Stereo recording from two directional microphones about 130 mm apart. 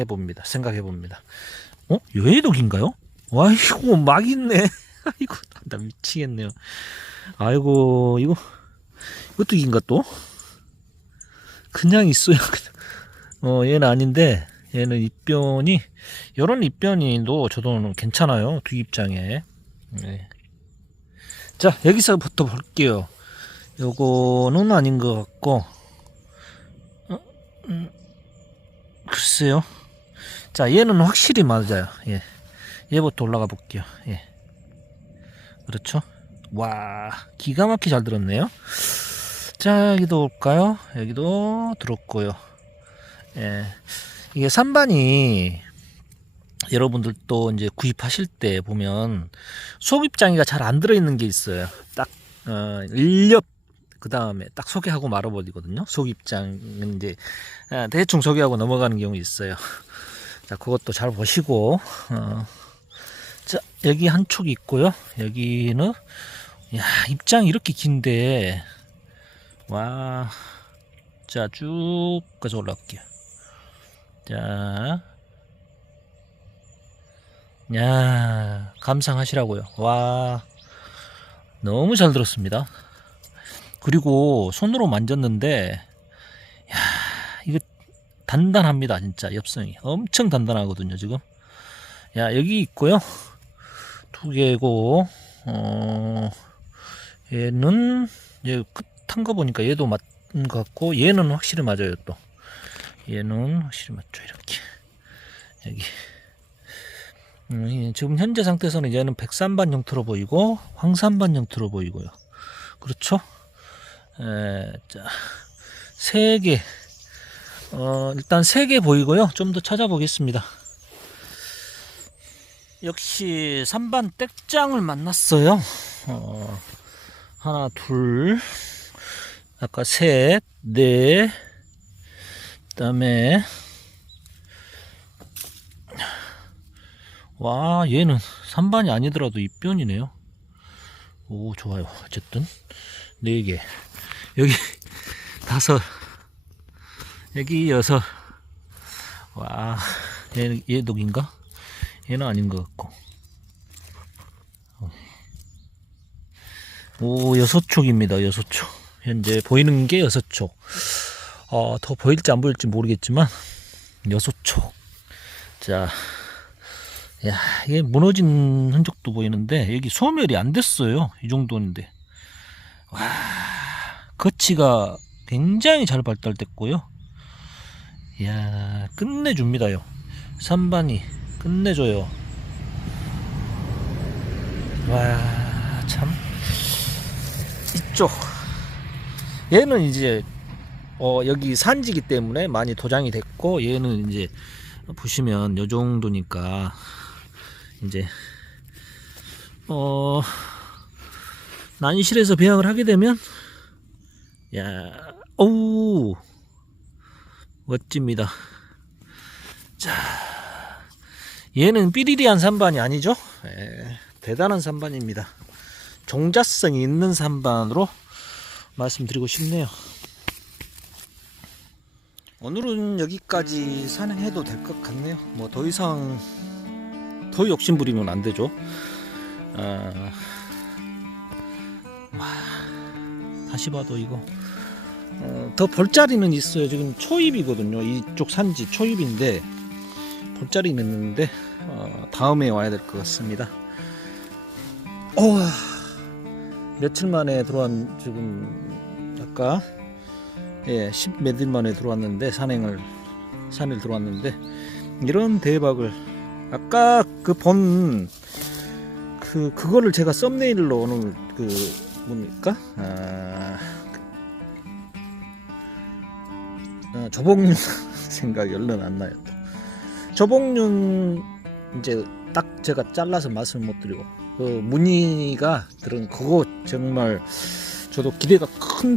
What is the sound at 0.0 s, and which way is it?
Speech, 20° left (ahead or behind).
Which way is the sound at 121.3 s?
10° left (ahead or behind).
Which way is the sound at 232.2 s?
10° left (ahead or behind).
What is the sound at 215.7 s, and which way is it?
Speech, 30° left (ahead or behind).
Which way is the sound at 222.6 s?
20° left (ahead or behind).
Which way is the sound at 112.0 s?
5° right (ahead or behind).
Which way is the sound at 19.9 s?
Centre (ahead or behind).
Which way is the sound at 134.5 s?
15° left (ahead or behind).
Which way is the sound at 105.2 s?
10° left (ahead or behind).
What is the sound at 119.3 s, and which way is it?
Speech, 45° left (ahead or behind).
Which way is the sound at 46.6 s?
Centre (ahead or behind).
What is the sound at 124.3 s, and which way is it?
Speech, 5° left (ahead or behind).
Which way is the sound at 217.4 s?
30° left (ahead or behind).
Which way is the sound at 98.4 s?
10° left (ahead or behind).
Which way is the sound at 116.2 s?
10° left (ahead or behind).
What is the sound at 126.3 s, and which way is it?
Speech, 30° right (ahead or behind).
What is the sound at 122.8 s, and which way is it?
Speech, 15° left (ahead or behind).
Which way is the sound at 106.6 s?
5° right (ahead or behind).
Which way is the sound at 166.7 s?
40° left (ahead or behind).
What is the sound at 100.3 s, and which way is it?
Speech, 30° left (ahead or behind).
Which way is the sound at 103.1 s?
Centre (ahead or behind).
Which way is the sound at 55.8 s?
25° left (ahead or behind).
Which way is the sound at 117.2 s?
20° left (ahead or behind).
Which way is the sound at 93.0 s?
20° left (ahead or behind).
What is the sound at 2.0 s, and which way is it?
Speech, 15° left (ahead or behind).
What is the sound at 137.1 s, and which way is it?
Speech, 10° left (ahead or behind).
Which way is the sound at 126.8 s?
30° right (ahead or behind).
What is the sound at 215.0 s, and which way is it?
Speech, 20° left (ahead or behind).